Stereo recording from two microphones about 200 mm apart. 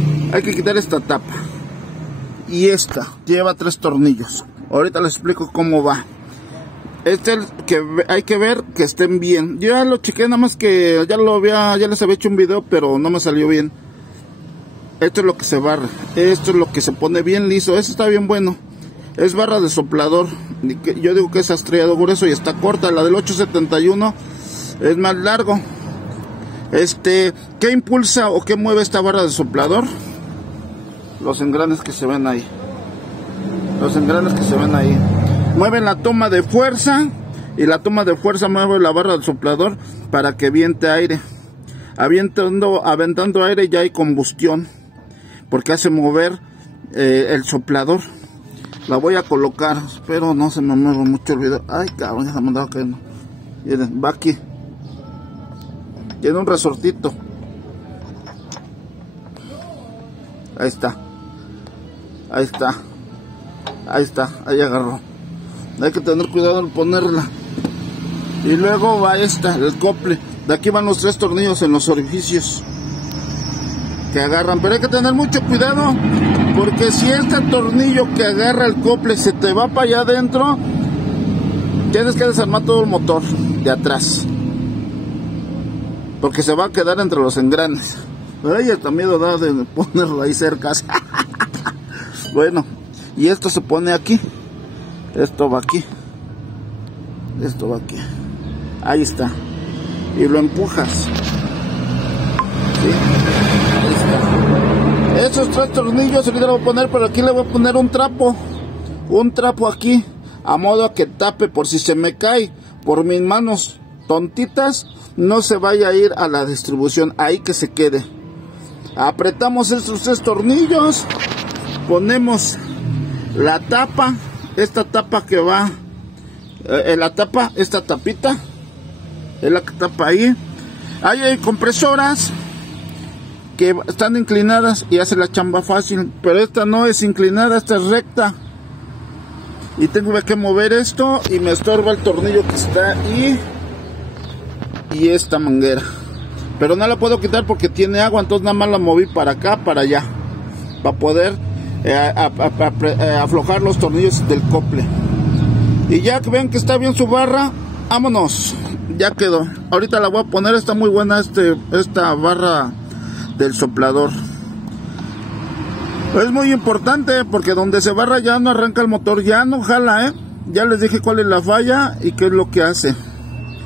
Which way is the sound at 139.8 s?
10° left (ahead or behind).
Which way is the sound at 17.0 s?
5° right (ahead or behind).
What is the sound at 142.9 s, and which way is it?
Speech, 10° right (ahead or behind).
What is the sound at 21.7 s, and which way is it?
Speech, 5° right (ahead or behind).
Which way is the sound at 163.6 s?
10° left (ahead or behind).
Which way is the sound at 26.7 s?
Centre (ahead or behind).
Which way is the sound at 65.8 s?
20° left (ahead or behind).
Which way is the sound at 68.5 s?
25° left (ahead or behind).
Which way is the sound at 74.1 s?
15° left (ahead or behind).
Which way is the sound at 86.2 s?
10° left (ahead or behind).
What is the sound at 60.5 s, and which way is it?
Speech, 15° left (ahead or behind).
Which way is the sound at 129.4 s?
10° left (ahead or behind).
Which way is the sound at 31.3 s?
5° right (ahead or behind).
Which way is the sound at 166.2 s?
15° left (ahead or behind).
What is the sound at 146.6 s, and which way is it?
Speech, centre (ahead or behind).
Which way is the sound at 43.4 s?
10° left (ahead or behind).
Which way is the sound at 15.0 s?
5° right (ahead or behind).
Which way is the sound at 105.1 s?
20° left (ahead or behind).